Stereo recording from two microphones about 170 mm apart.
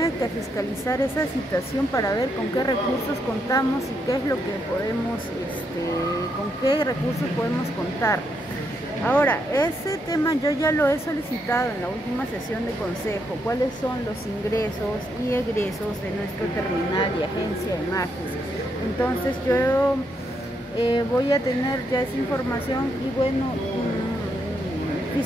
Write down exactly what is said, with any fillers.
A fiscalizar esa situación para ver con qué recursos contamos y qué es lo que podemos, este, con qué recursos podemos contar. Ahora, ese tema yo ya lo he solicitado en la última sesión de consejo, cuáles son los ingresos y egresos de nuestro terminal y agencia de Magis. Entonces yo eh, voy a tener ya esa información y bueno,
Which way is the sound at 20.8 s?
25° left (ahead or behind).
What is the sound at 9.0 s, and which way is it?
Speech, 10° left (ahead or behind).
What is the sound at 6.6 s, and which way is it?
Speech, 25° left (ahead or behind).